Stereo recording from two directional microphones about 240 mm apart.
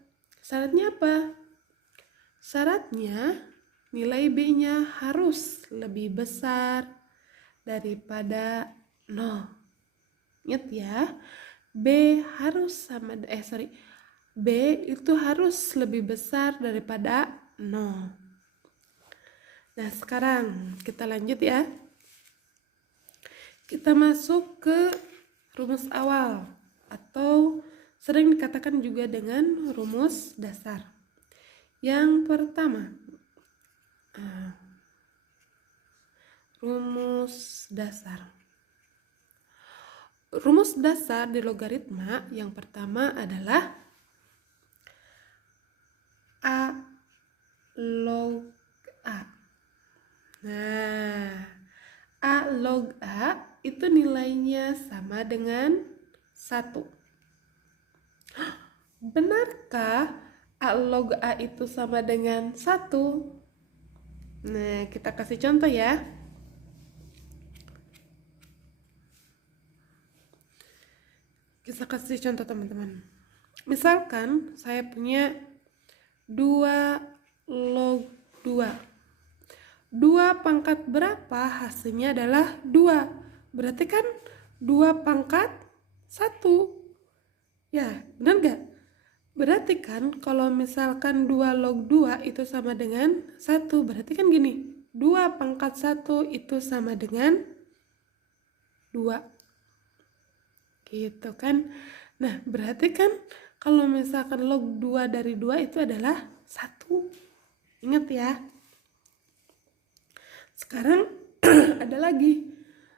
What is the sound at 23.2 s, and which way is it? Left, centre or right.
A woman's voice, right.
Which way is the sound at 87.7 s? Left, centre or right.
Right.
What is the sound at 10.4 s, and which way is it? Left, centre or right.
Speech, right.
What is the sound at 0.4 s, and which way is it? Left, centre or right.
Speech, right.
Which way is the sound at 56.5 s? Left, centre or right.
Right.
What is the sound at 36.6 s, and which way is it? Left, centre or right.
A woman's voice, right.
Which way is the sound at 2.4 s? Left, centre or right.
Right.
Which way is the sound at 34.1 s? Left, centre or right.
Right.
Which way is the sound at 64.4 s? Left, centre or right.
Right.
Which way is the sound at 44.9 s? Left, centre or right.
Right.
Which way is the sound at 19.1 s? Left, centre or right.
Right.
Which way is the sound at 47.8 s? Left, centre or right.
Right.